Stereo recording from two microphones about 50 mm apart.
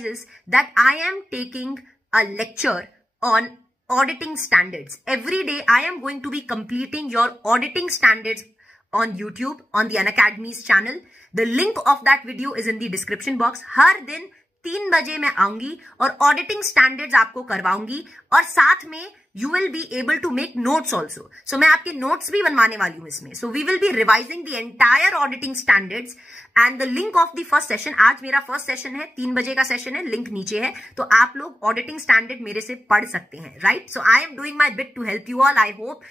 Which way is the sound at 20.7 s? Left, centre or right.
Centre.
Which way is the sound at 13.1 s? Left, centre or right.
Centre.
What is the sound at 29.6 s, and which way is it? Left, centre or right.
Speech, centre.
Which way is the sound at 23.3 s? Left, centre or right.
Centre.